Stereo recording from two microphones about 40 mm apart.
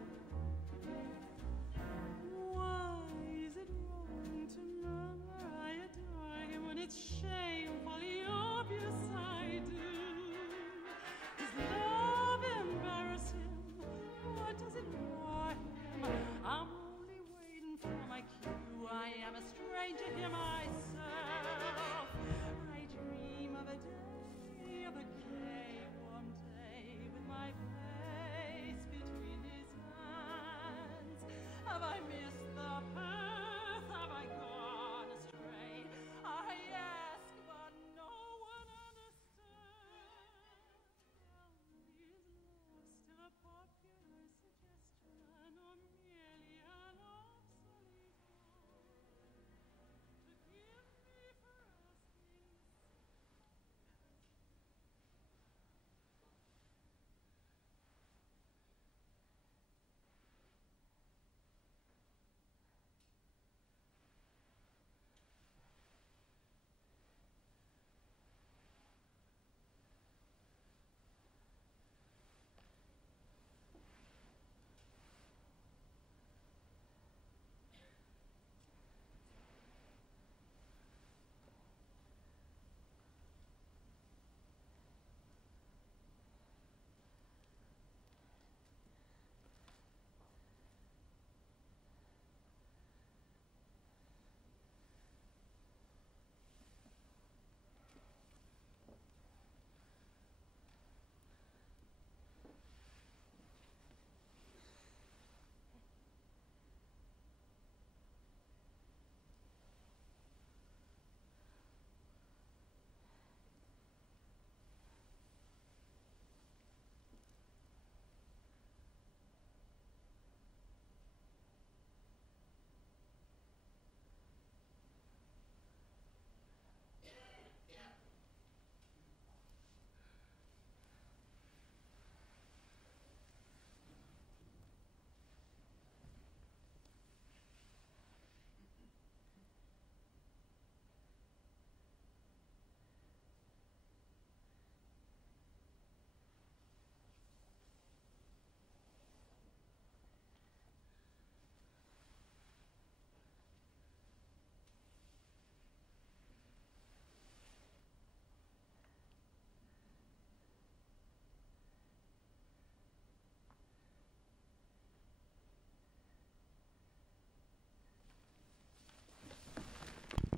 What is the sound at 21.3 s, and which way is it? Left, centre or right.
Music, left.